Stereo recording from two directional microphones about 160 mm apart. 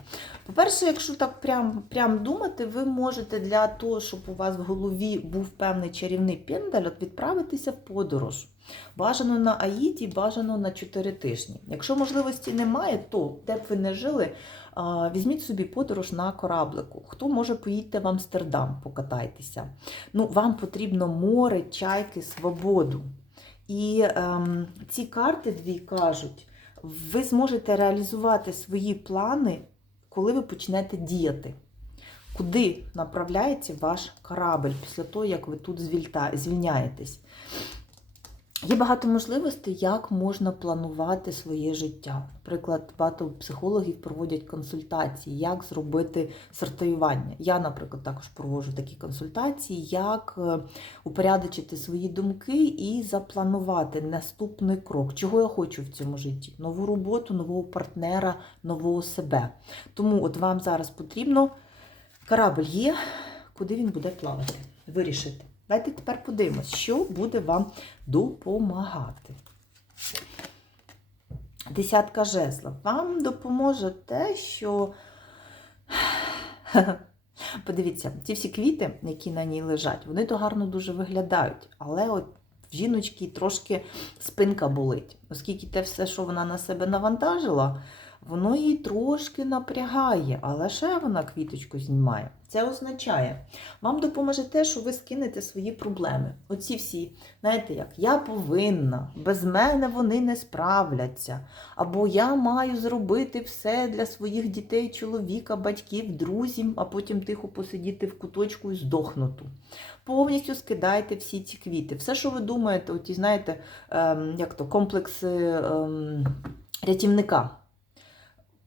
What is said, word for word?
По-перше, якщо так прям, прям думати, ви можете для того, щоб у вас в голові був певний чарівний пендель, відправитися в подорож. Бажано на Аїді, бажано на чотири тижні. Якщо можливості немає, то, де б ви не жили, візьміть собі подорож на кораблику. Хто може, поїдьте в Амстердам, покатайтеся. Ну, вам потрібно море, чайки, свободу. І ем, ці карти дві кажуть, ви зможете реалізувати свої плани, коли ви почнете діяти. Куди направляється ваш корабль після того, як ви тут звільняєтесь. Є багато можливостей, як можна планувати своє життя. Наприклад, багато психологів проводять консультації, як зробити сортуювання. Я, наприклад, також проводжу такі консультації, як упорядочити свої думки і запланувати наступний крок. Чого я хочу в цьому житті? Нову роботу, нового партнера, нового себе. Тому от вам зараз потрібно, корабль є, куди він буде плавати, вирішити. Давайте тепер подивимось, що буде вам допомагати. Десятка жезлів. Вам допоможе те, що... Подивіться, ці всі квіти, які на ній лежать, вони то гарно дуже виглядають. Але от в жіночки трошки спинка болить. Оскільки те все, що вона на себе навантажила, воно її трошки напрягає, але ще вона квіточку знімає. Це означає, вам допоможе те, що ви скинете свої проблеми. Оці всі, знаєте як, я повинна, без мене вони не справляться. Або я маю зробити все для своїх дітей, чоловіка, батьків, друзів, а потім тихо посидіти в куточку і здохнути. Повністю скидайте всі ці квіти. Все, що ви думаєте, оті, знаєте, ем, як то, комплекси ем, рятівника.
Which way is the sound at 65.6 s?
30° left (ahead or behind).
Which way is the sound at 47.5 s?
30° left (ahead or behind).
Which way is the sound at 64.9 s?
45° left (ahead or behind).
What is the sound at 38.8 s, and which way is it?
Speech, 20° left (ahead or behind).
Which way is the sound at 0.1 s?
30° left (ahead or behind).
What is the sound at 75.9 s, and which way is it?
Gasp, 30° left (ahead or behind).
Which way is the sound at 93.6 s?
35° left (ahead or behind).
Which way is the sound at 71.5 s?
35° left (ahead or behind).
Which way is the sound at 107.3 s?
10° left (ahead or behind).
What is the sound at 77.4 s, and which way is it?
Speech, 30° left (ahead or behind).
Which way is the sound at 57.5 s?
25° left (ahead or behind).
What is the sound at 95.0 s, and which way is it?
Speech, 30° left (ahead or behind).